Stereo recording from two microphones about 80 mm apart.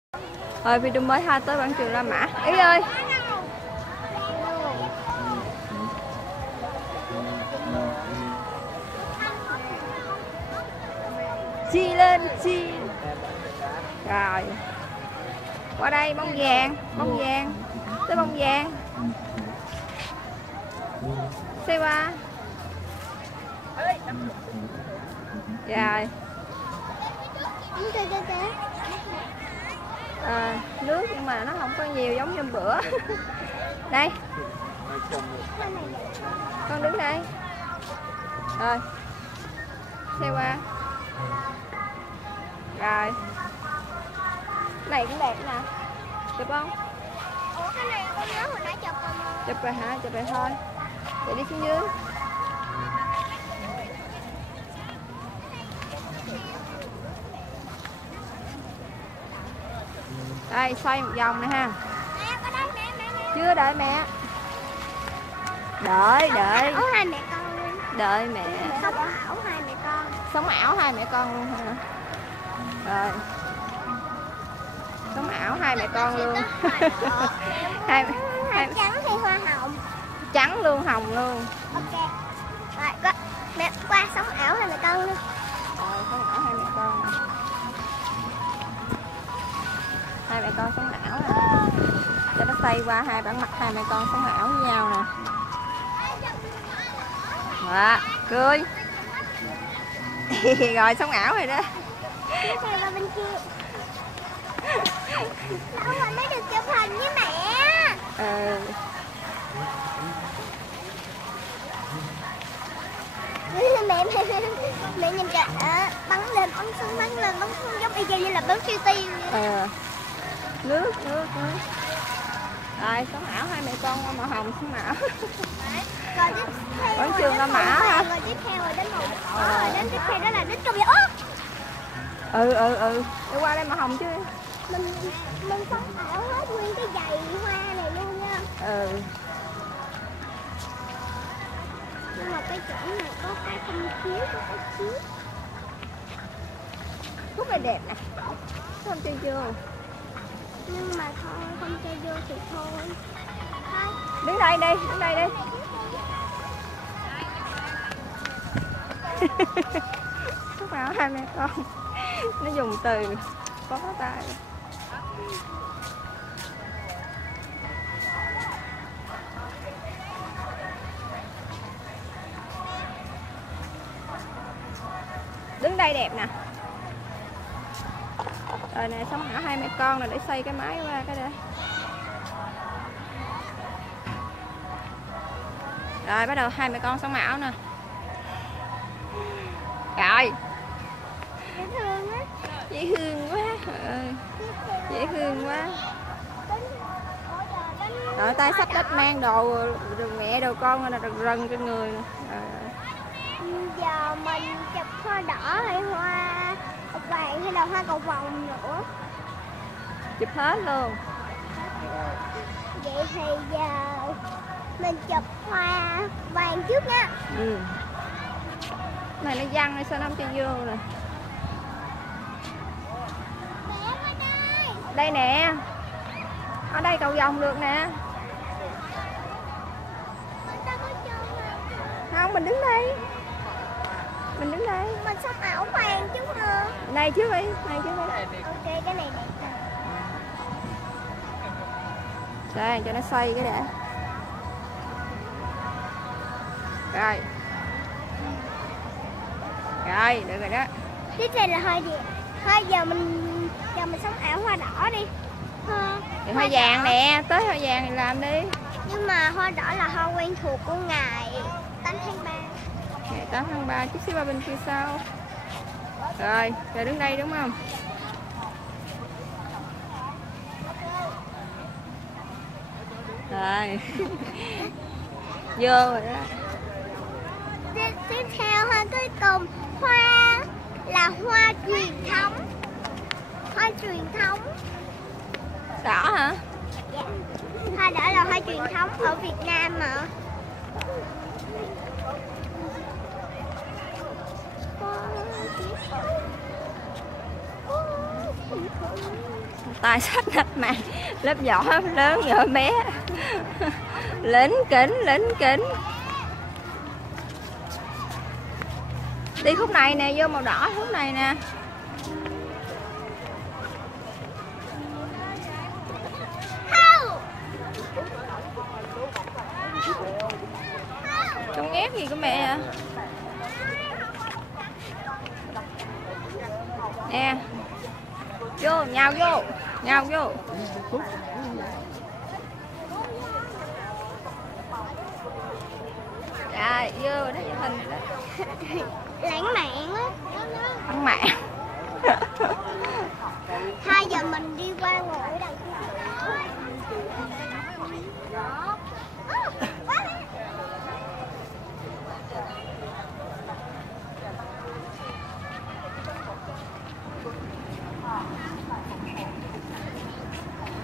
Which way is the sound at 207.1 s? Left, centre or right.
Right.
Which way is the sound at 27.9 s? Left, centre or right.
Left.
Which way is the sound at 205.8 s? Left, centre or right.
Right.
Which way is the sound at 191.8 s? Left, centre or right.
Right.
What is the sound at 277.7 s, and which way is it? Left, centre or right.
A child's voice, centre.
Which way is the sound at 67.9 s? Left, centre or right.
Centre.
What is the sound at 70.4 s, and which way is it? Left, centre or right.
A woman's voice, left.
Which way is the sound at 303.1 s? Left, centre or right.
Centre.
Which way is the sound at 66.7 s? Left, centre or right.
Centre.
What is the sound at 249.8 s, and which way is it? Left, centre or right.
Speech, centre.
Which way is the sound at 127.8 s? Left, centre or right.
Left.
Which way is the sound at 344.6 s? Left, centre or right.
Left.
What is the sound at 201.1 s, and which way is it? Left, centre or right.
Speech, centre.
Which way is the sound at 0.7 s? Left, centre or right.
Centre.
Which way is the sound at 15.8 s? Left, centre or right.
Centre.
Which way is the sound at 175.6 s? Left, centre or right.
Left.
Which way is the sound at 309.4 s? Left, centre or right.
Centre.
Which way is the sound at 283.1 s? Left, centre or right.
Centre.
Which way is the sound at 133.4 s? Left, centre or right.
Left.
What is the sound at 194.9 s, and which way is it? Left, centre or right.
Speech, centre.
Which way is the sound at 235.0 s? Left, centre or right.
Right.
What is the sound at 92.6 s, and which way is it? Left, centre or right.
Speech, right.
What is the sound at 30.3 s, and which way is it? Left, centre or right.
Speech, left.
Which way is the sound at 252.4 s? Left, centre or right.
Left.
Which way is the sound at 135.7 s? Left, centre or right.
Left.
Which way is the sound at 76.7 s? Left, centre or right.
Centre.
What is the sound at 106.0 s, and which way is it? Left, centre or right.
Children playing, right.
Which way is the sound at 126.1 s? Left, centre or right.
Left.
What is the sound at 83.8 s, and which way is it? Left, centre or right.
Speech, centre.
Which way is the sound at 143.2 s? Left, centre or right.
Left.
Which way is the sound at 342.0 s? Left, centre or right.
Left.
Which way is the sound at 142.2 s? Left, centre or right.
Left.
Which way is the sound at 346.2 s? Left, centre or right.
Centre.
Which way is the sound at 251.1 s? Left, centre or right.
Centre.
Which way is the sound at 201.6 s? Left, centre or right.
Centre.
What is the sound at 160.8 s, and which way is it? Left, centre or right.
Speech, centre.